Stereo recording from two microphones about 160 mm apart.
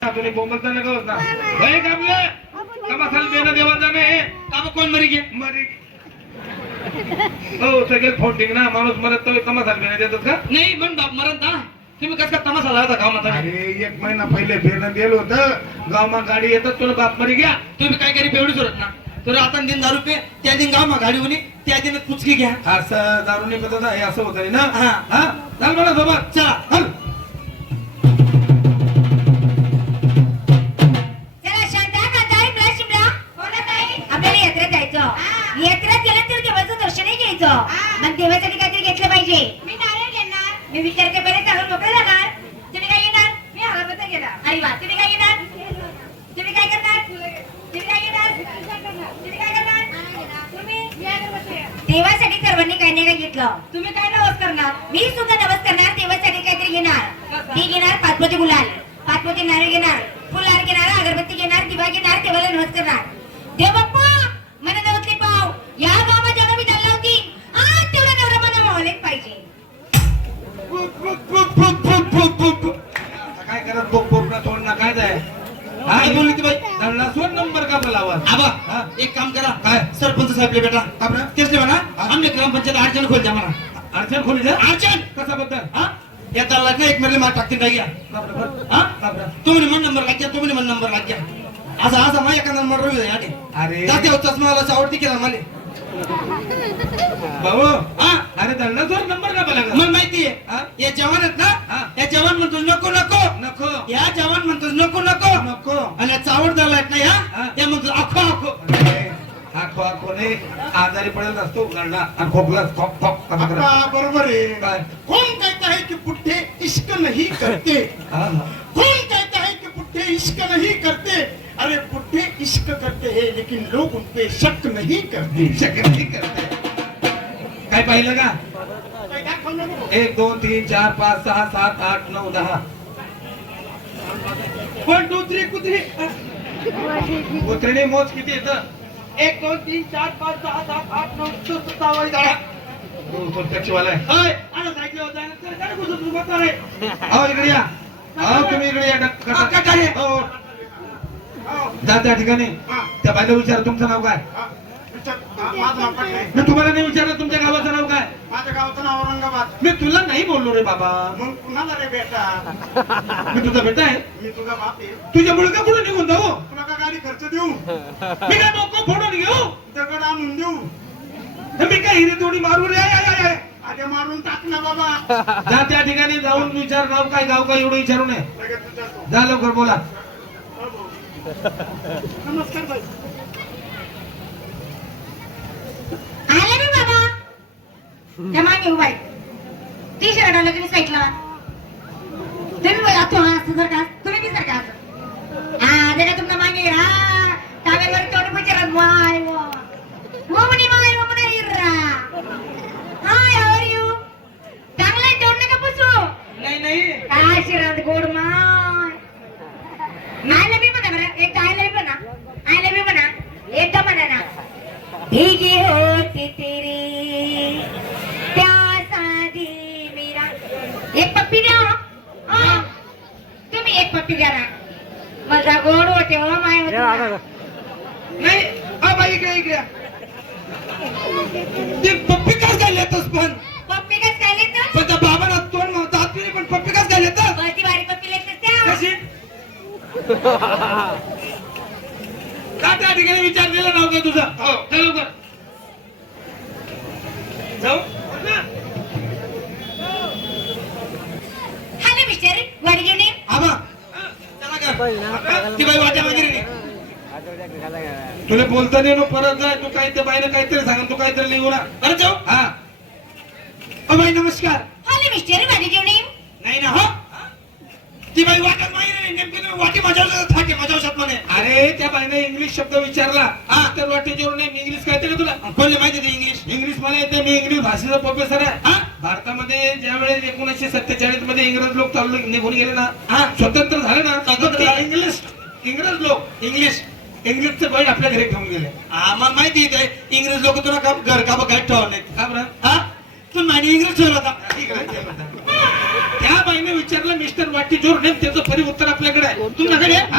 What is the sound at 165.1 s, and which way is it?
A man's voice, 50° right (ahead or behind).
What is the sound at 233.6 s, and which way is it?
Child singing, 55° right (ahead or behind).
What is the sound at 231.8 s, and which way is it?
Music, 55° right (ahead or behind).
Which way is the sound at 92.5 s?
50° right (ahead or behind).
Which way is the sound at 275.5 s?
45° right (ahead or behind).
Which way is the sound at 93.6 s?
50° right (ahead or behind).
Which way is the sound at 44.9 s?
45° right (ahead or behind).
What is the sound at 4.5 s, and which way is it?
A man's voice, 60° right (ahead or behind).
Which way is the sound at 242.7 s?
50° right (ahead or behind).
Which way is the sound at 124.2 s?
50° right (ahead or behind).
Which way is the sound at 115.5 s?
50° right (ahead or behind).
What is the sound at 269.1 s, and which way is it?
A man's voice, 50° right (ahead or behind).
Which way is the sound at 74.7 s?
45° right (ahead or behind).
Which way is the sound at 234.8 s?
50° right (ahead or behind).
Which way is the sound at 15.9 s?
55° right (ahead or behind).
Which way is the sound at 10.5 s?
60° right (ahead or behind).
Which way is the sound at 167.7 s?
Centre (ahead or behind).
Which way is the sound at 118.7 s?
50° right (ahead or behind).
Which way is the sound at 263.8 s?
45° right (ahead or behind).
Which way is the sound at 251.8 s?
50° right (ahead or behind).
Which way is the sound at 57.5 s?
50° right (ahead or behind).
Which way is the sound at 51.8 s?
50° right (ahead or behind).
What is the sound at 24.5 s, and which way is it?
A man's voice, 50° right (ahead or behind).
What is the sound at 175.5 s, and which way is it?
A man's voice, 50° right (ahead or behind).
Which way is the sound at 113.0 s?
50° right (ahead or behind).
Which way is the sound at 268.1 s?
50° right (ahead or behind).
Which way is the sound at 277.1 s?
45° right (ahead or behind).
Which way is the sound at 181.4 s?
15° left (ahead or behind).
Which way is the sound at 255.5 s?
50° right (ahead or behind).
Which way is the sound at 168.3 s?
50° right (ahead or behind).